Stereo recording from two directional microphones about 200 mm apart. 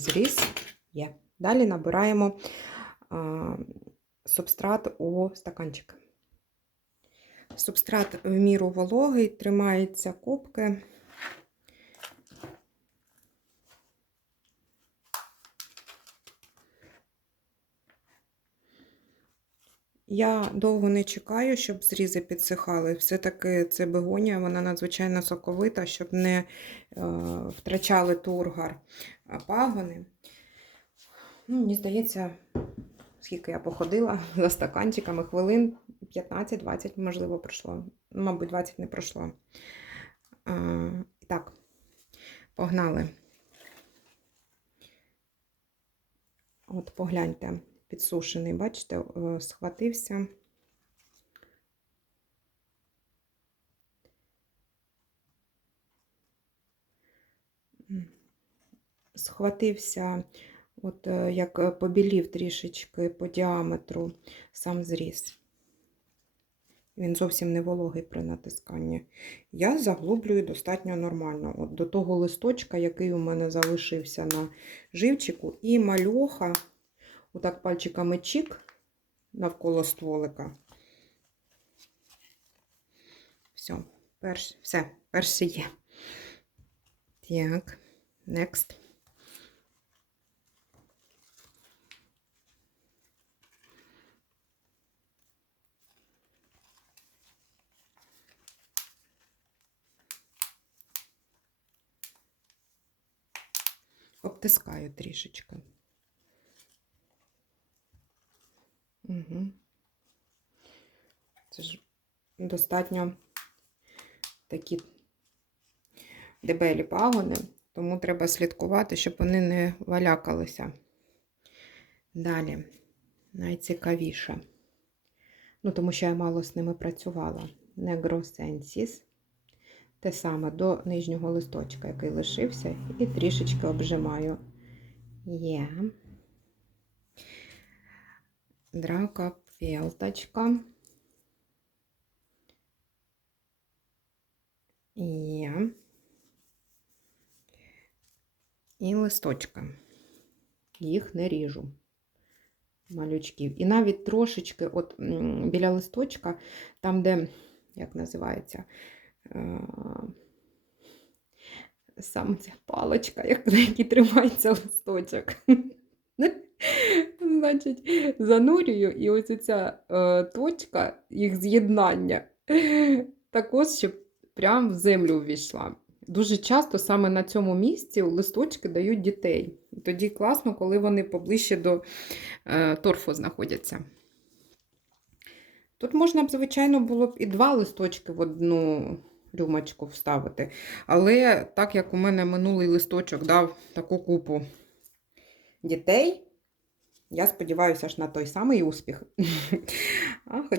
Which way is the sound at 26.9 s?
30° right (ahead or behind).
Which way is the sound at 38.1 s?
25° right (ahead or behind).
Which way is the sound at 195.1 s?
25° right (ahead or behind).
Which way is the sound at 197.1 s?
30° right (ahead or behind).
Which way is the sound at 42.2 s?
60° right (ahead or behind).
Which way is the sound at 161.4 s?
30° right (ahead or behind).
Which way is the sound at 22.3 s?
50° right (ahead or behind).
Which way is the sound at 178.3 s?
30° right (ahead or behind).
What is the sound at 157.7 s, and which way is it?
Speech, 40° right (ahead or behind).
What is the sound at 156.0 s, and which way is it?
Speech, 30° right (ahead or behind).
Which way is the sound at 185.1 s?
40° right (ahead or behind).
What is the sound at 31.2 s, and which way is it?
A woman's voice, 25° right (ahead or behind).